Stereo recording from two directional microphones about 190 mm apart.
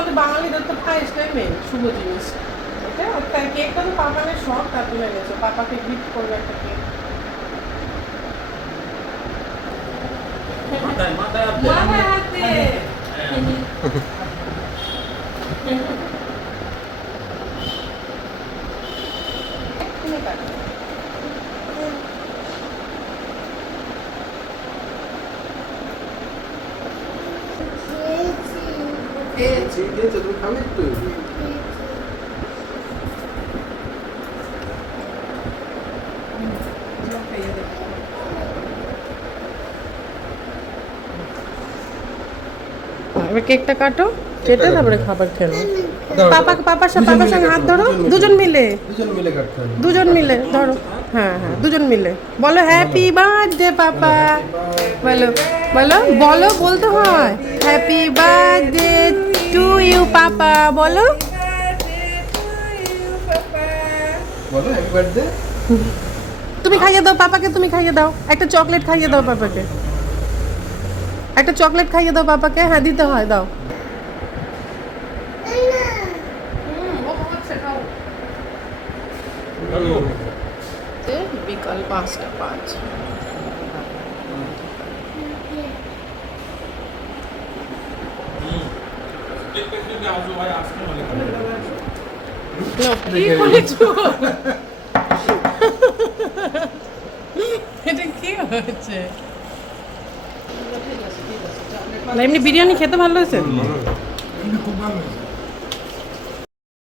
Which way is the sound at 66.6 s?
20° right (ahead or behind).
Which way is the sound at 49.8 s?
15° right (ahead or behind).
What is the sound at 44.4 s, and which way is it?
A woman's voice, 20° right (ahead or behind).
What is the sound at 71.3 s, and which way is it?
A woman's voice, 20° right (ahead or behind).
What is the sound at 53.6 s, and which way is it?
A woman's voice, 20° right (ahead or behind).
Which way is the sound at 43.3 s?
Centre (ahead or behind).